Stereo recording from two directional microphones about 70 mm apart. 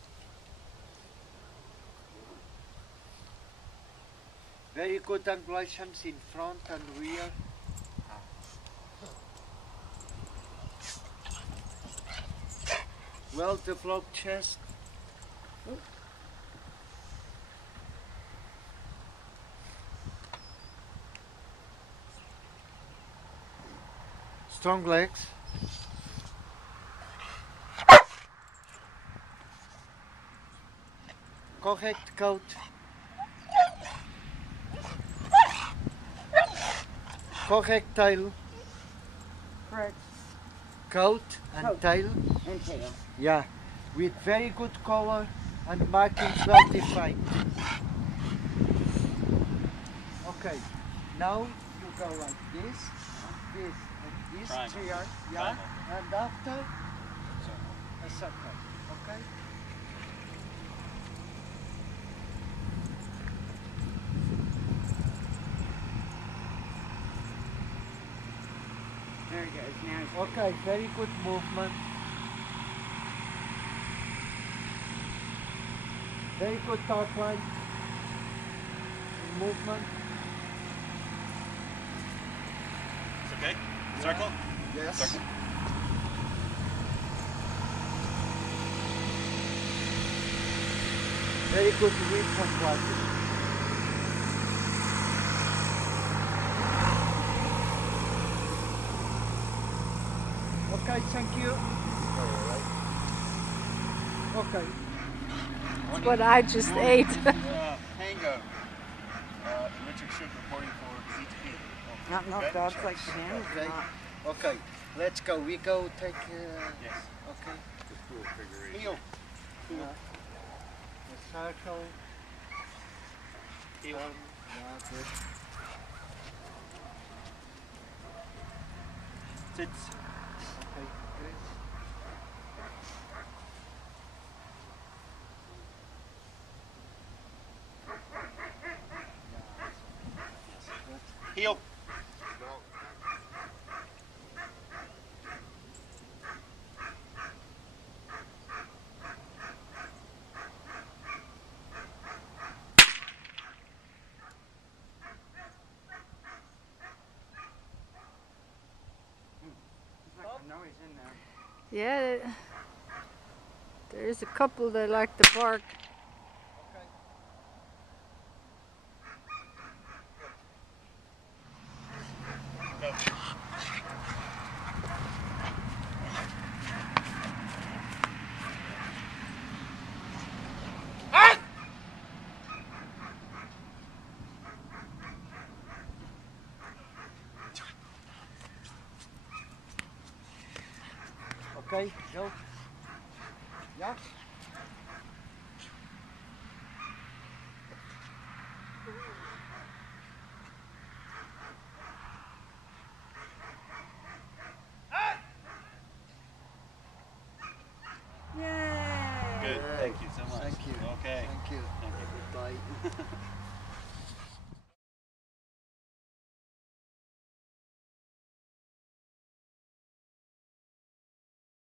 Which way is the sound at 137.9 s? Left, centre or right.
Centre.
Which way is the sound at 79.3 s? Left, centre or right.
Right.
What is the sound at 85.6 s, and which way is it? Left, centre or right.
Vehicle, right.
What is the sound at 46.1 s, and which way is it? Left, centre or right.
Speech, centre.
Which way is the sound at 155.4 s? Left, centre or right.
Right.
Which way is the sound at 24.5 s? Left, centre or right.
Right.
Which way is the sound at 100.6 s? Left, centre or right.
Right.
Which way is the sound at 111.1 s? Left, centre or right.
Centre.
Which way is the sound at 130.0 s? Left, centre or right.
Right.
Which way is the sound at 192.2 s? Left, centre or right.
Left.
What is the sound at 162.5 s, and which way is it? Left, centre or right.
Dog, right.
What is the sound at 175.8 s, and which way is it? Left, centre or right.
Dog, centre.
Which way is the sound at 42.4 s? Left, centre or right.
Centre.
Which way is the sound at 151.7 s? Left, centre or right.
Right.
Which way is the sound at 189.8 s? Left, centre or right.
Centre.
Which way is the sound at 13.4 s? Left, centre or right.
Centre.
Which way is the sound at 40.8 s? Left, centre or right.
Right.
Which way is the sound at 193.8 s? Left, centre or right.
Centre.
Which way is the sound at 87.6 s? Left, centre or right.
Right.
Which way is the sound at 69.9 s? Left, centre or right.
Right.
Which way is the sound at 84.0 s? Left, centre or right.
Centre.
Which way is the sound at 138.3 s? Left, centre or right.
Centre.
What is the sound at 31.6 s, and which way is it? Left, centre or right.
Speech, centre.